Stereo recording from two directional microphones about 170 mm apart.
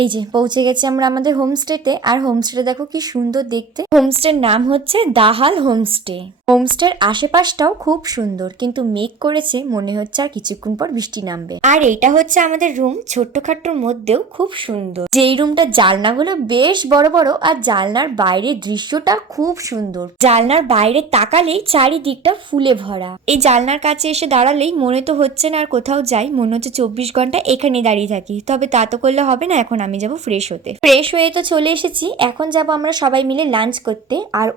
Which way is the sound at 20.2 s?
40° right (ahead or behind).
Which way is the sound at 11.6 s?
45° right (ahead or behind).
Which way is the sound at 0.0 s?
30° right (ahead or behind).